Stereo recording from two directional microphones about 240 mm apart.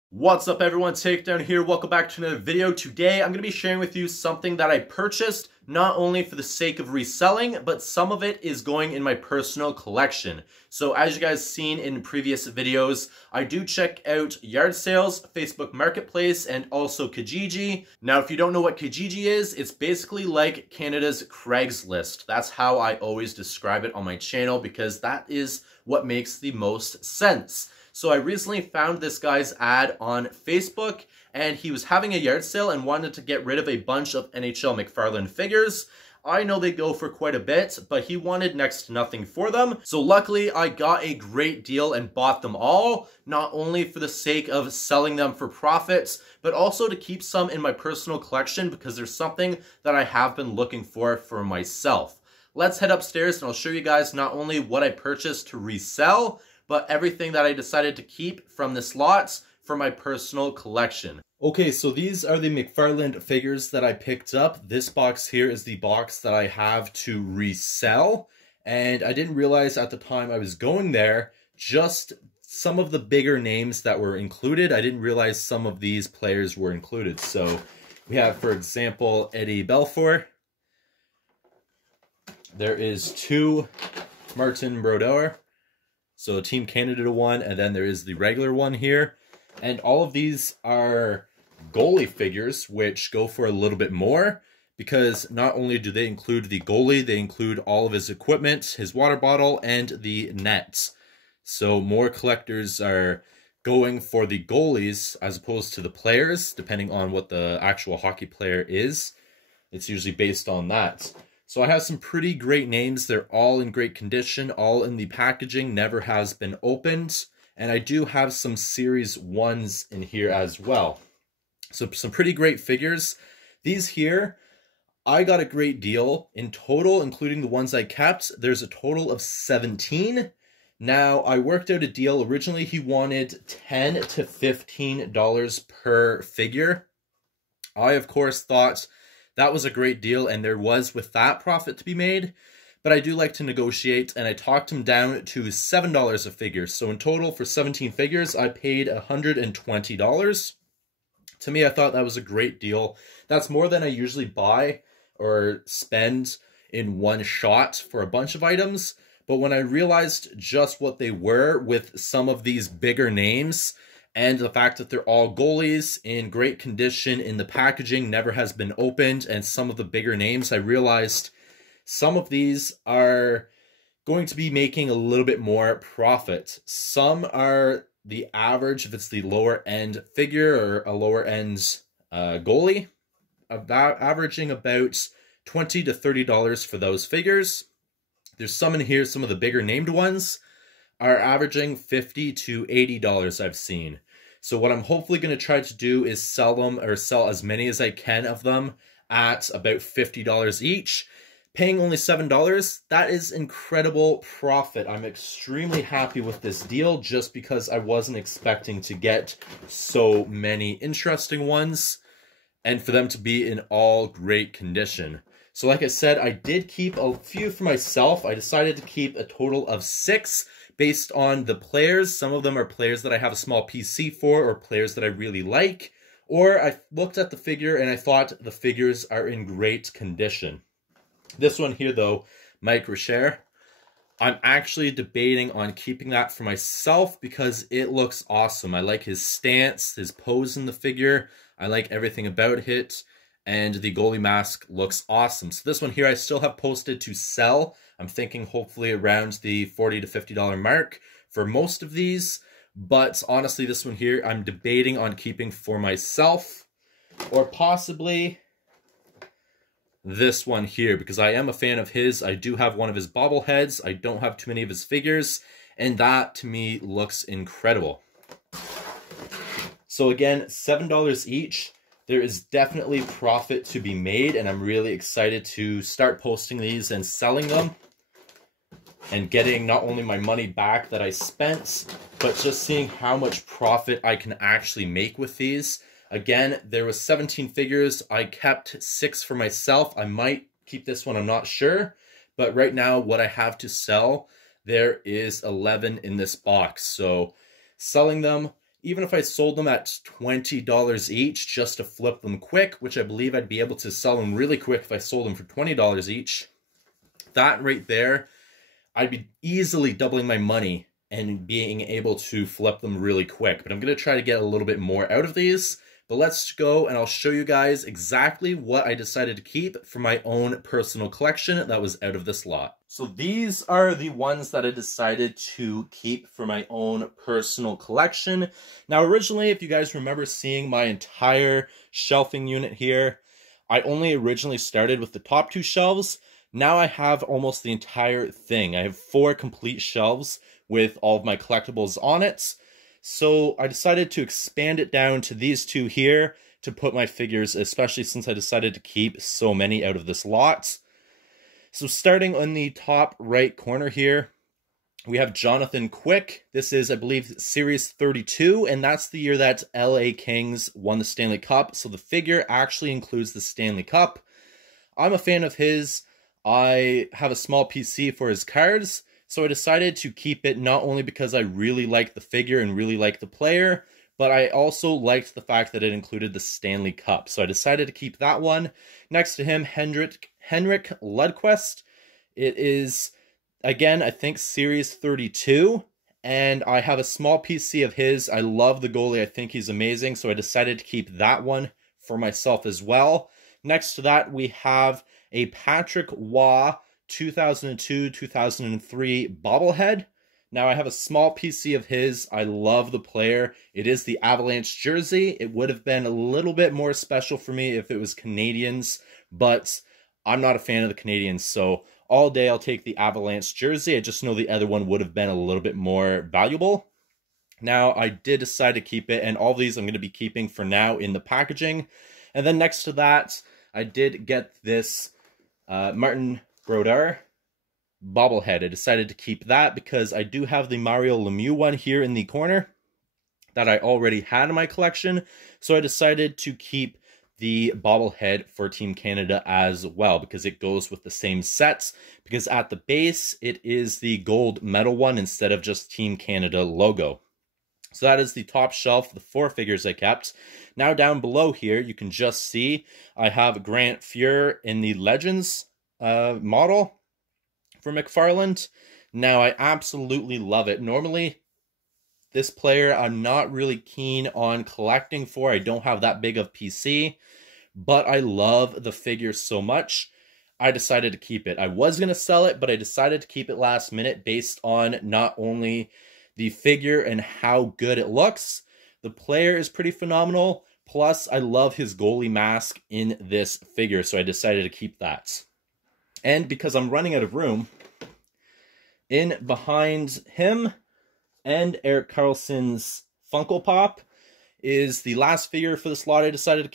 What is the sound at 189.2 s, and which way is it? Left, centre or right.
Speech, left.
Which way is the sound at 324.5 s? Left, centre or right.
Centre.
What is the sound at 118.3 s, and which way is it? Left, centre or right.
Speech, left.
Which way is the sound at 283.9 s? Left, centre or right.
Left.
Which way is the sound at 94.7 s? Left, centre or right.
Left.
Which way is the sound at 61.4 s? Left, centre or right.
Left.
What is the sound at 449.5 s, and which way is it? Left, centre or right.
Speech, right.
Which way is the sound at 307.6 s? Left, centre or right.
Left.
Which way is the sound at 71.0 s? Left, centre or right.
Left.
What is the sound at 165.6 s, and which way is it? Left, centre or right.
Speech, left.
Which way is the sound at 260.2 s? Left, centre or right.
Left.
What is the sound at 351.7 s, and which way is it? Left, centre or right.
Speech, right.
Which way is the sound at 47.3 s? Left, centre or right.
Centre.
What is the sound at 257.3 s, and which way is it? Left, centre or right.
Speech, left.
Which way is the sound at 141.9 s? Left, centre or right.
Left.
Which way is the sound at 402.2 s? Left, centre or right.
Right.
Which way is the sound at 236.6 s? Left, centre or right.
Left.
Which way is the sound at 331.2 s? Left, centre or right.
Right.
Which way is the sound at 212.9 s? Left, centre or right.
Left.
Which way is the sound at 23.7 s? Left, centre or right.
Centre.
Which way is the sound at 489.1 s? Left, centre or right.
Right.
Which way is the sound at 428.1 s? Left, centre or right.
Right.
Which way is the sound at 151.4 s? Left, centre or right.
Left.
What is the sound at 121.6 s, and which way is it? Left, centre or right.
Speech, left.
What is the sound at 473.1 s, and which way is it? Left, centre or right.
Speech, right.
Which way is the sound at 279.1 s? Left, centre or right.
Left.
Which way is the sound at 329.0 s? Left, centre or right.
Right.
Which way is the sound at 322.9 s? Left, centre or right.
Centre.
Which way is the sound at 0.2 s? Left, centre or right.
Centre.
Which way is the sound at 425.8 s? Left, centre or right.
Right.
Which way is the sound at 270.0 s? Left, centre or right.
Left.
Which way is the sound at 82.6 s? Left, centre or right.
Left.